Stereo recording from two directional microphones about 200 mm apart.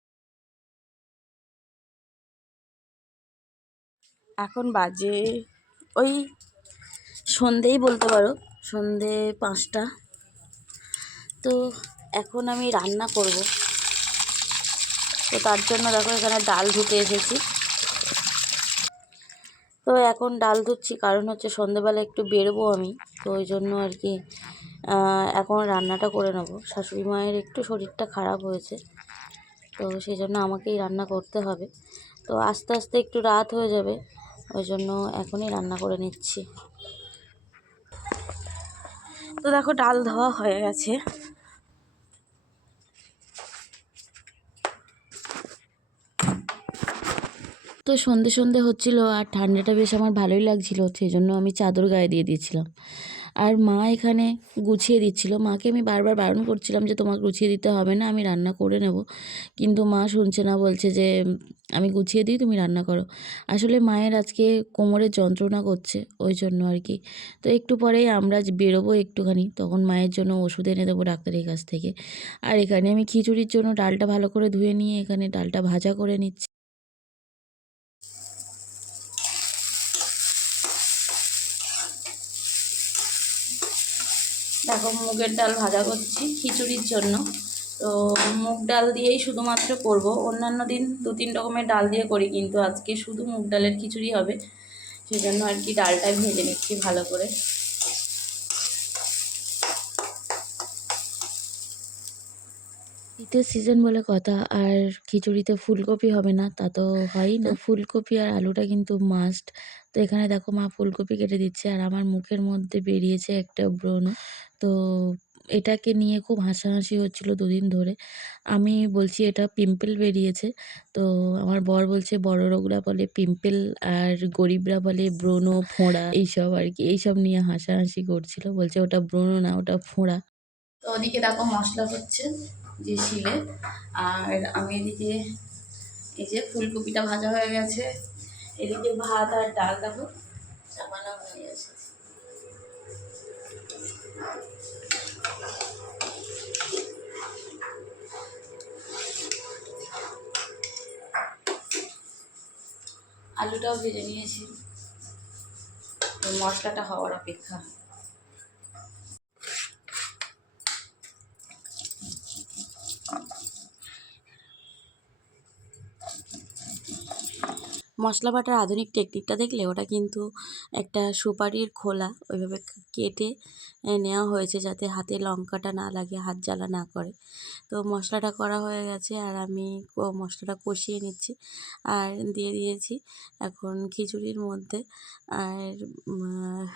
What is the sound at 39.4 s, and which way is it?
A woman's voice, 5° right (ahead or behind).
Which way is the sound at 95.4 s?
5° right (ahead or behind).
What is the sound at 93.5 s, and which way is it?
A woman's voice, centre (ahead or behind).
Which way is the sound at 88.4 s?
5° right (ahead or behind).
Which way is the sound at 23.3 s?
20° left (ahead or behind).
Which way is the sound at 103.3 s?
35° right (ahead or behind).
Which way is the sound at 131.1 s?
10° left (ahead or behind).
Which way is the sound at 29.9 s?
20° left (ahead or behind).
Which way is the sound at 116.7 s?
35° right (ahead or behind).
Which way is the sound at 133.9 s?
5° left (ahead or behind).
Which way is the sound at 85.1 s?
Centre (ahead or behind).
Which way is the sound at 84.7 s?
Centre (ahead or behind).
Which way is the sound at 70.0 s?
30° right (ahead or behind).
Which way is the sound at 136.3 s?
Centre (ahead or behind).